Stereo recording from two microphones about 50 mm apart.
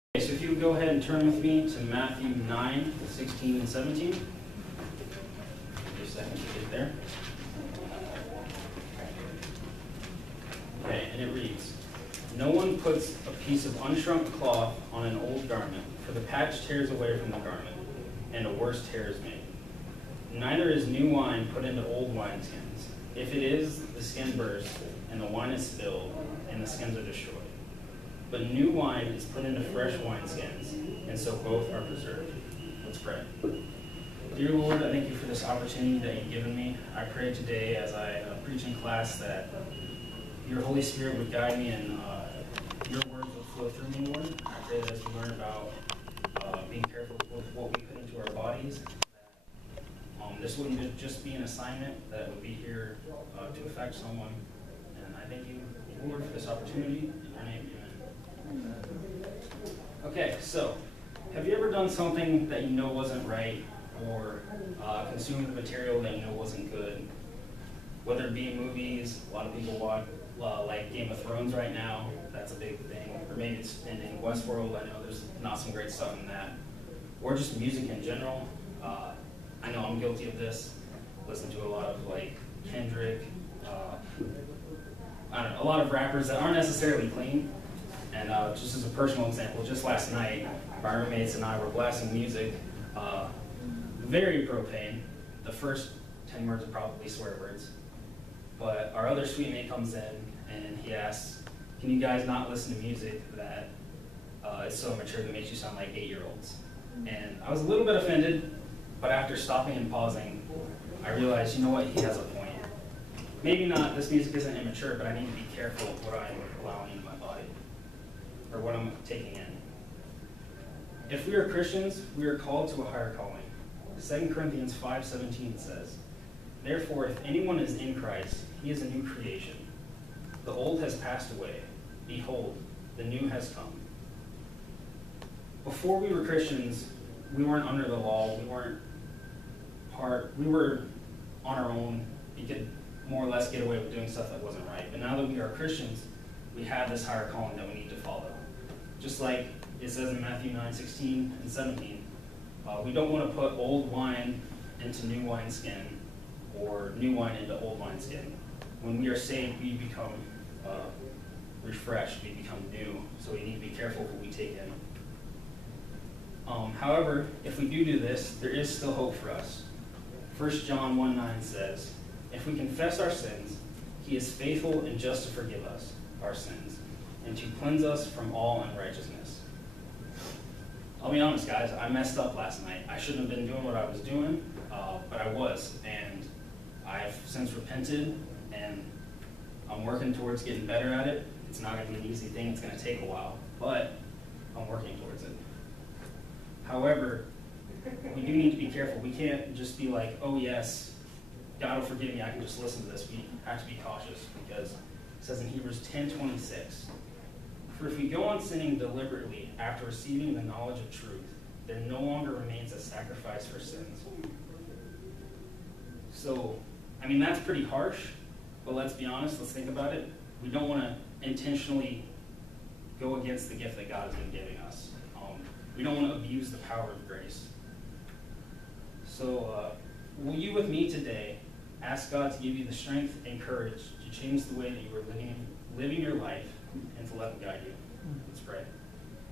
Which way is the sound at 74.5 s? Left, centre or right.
Centre.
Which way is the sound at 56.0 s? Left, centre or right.
Centre.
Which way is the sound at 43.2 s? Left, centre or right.
Centre.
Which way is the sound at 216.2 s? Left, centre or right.
Centre.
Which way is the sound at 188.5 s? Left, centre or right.
Centre.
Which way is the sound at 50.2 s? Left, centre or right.
Centre.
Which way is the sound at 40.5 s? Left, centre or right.
Centre.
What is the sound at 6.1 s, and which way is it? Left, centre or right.
Speech, centre.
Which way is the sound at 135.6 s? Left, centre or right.
Centre.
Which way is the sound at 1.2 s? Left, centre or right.
Centre.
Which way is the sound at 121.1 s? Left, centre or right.
Centre.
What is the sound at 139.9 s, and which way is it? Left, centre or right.
Speech, centre.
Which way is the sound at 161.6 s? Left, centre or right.
Centre.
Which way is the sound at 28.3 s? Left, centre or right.
Centre.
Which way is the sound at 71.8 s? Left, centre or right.
Centre.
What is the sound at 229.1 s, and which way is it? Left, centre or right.
Speech, centre.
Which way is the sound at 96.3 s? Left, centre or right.
Centre.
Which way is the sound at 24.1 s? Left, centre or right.
Centre.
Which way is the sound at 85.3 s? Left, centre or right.
Centre.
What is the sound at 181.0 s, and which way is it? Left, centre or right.
Speech, centre.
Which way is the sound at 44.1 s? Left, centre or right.
Centre.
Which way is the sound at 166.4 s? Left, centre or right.
Centre.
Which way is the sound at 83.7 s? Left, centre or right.
Right.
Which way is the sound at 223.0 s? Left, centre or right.
Centre.